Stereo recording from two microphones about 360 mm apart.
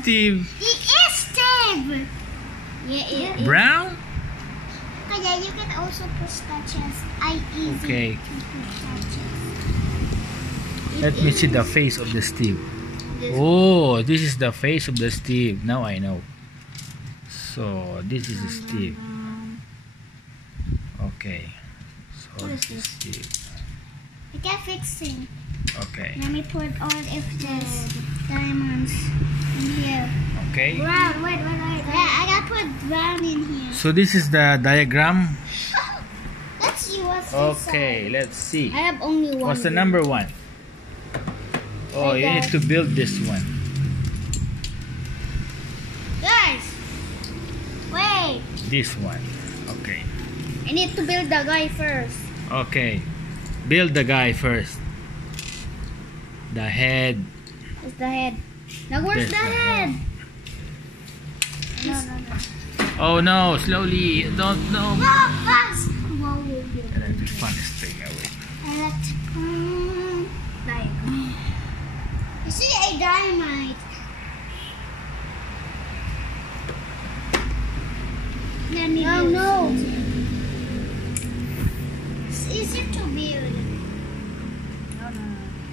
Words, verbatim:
Steve. He is Steve. Yeah, yeah, yeah. Brown? Kaya you can also push the chest. I easy okay. to push the chest. Let it me is. see the face of the Steve. This oh, this is the face of the Steve. Now I know. So this is Steve. Okay. So this is Steve. I can fix him. Okay. Let me put all of this diamonds in here. Okay. Brown, wait, wait, wait. Yeah, I gotta put brown in here. So this is the diagram. Let's see what's Okay, inside. let's see. I have only one. What's the number one? Oh, you need to build this one. Guys, wait. This one. Okay. I need to build the guy first. Okay. Build the guy first. The head. Where's the head? Now where's the, the head? head? No, no, no. Oh no, slowly. Don't know. No, fast. Whoa, whoa, whoa. And then the funnest thing away. Electrical diamond. You see a dynamite. Let me no, no. It's easier to build.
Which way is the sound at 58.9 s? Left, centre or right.
Centre.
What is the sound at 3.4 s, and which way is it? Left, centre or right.
Speech, centre.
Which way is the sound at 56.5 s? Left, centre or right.
Centre.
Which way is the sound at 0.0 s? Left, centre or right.
Centre.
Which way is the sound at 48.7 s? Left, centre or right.
Centre.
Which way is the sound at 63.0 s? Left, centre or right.
Centre.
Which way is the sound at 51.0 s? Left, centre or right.
Centre.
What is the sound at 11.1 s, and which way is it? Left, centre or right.
Speech, centre.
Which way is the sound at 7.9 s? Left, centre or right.
Centre.